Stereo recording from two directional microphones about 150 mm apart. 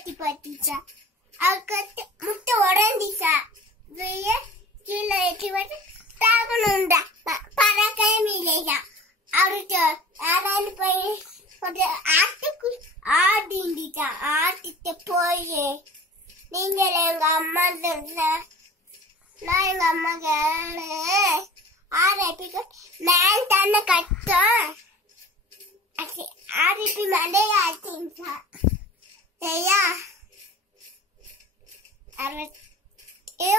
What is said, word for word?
கட்டி பத்திச்சா அதுக்கு முட்டை உடஞ்சிச்சா கீழே எட்டி பார்த்து தாக்கணும்டா பறக்கையா அவருக்கு யாராவது போய் ஒரு ஆட்டுக்கு ஆடிண்டிச்சா ஆட்டிட்டு போய் நீங்கள் எங்க அம்மா நான் எங்க அம்மா கேளு ஆரப்பி மேல் தானே கட்டோம் ஆரப்பி மண்டைய ஆட்டிச்சா சரியா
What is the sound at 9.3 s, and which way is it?
A child's voice, 15° right (ahead or behind).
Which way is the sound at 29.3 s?
15° right (ahead or behind).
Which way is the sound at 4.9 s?
5° right (ahead or behind).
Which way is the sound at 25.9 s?
15° right (ahead or behind).